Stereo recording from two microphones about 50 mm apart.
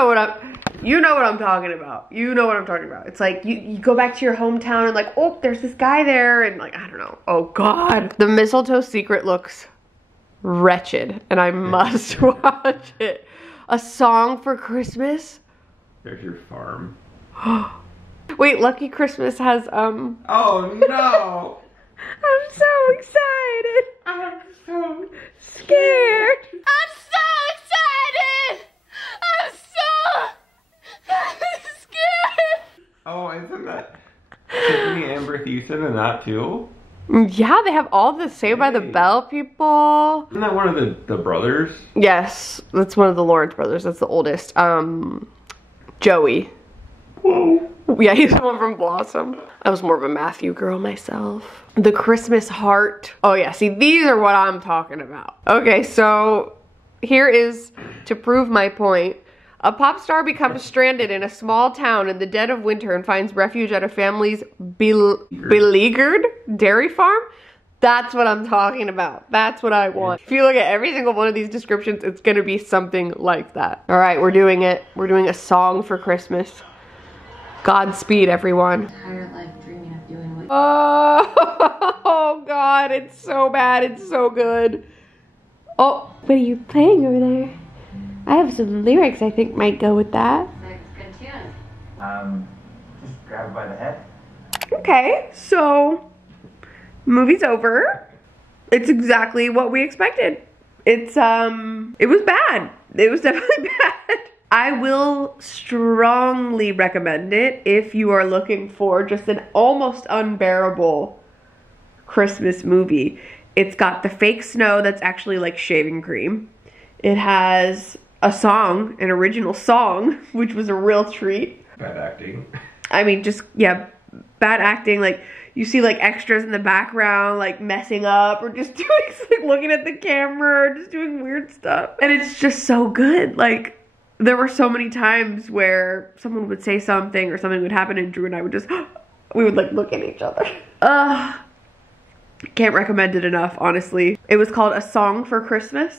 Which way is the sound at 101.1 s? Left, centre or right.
Centre.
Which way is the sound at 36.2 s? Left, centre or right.
Left.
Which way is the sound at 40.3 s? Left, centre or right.
Left.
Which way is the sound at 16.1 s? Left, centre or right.
Left.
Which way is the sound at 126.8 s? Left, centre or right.
Centre.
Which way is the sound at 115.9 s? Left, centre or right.
Centre.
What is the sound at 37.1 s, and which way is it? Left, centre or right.
Speech, centre.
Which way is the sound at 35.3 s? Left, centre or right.
Left.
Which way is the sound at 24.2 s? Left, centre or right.
Left.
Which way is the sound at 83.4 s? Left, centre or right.
Centre.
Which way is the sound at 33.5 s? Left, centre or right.
Left.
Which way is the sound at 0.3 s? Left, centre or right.
Right.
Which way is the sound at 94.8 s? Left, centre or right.
Centre.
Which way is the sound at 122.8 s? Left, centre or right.
Centre.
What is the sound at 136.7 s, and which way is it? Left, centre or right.
Speech, centre.